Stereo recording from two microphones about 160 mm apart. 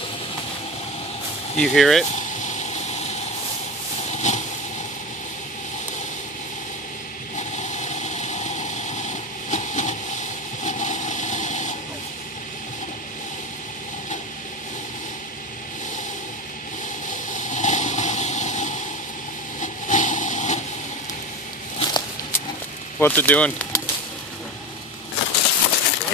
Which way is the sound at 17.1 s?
50° left (ahead or behind).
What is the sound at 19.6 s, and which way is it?
Wood, 50° left (ahead or behind).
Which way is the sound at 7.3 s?
45° left (ahead or behind).